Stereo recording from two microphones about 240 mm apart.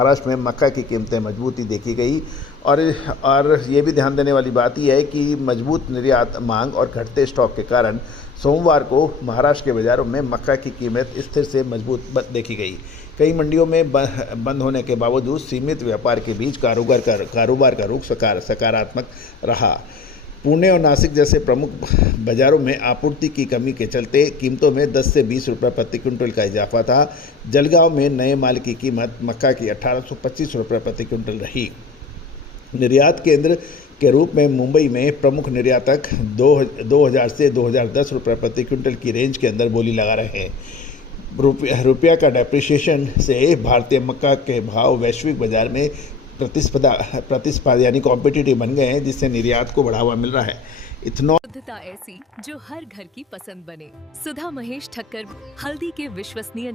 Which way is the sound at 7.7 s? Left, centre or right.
Left.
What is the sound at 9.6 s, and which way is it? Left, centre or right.
A man's voice, centre.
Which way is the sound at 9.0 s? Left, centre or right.
Centre.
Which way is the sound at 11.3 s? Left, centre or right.
Left.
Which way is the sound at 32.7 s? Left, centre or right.
Left.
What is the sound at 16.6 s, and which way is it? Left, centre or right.
Speech, left.